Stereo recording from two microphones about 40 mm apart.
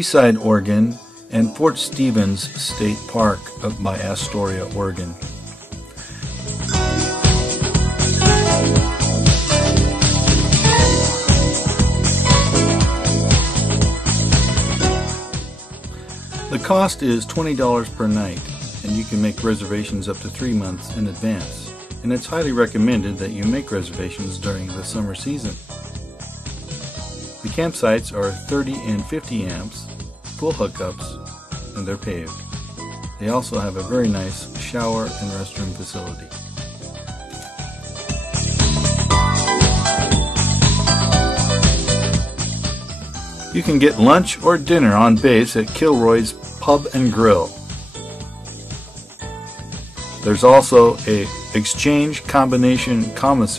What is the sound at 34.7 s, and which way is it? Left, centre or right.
Speech, centre.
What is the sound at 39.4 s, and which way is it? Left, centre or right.
Jingle bell, right.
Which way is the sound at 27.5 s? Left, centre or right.
Centre.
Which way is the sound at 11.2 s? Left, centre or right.
Right.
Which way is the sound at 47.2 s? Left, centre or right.
Centre.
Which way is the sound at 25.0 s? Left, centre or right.
Centre.